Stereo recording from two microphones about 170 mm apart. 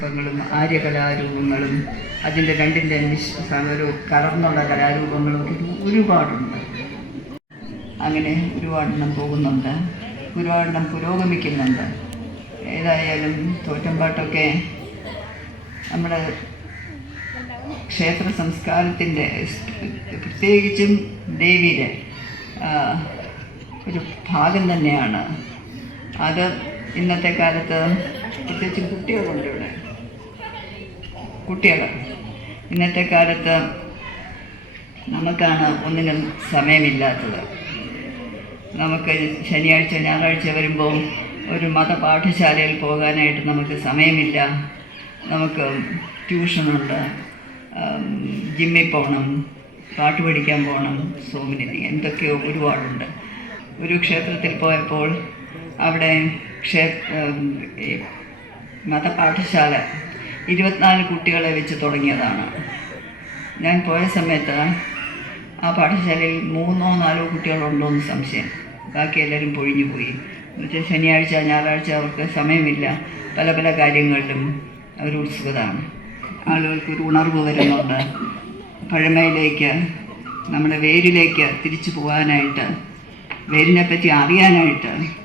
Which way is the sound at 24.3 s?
50° left (ahead or behind).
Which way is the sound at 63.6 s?
60° left (ahead or behind).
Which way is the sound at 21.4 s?
50° left (ahead or behind).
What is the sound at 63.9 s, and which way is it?
Speech, 60° left (ahead or behind).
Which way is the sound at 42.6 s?
55° left (ahead or behind).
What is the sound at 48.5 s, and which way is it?
Speech, 55° left (ahead or behind).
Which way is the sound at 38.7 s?
55° left (ahead or behind).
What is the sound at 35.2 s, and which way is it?
A man's voice, 50° left (ahead or behind).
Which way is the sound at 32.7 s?
50° left (ahead or behind).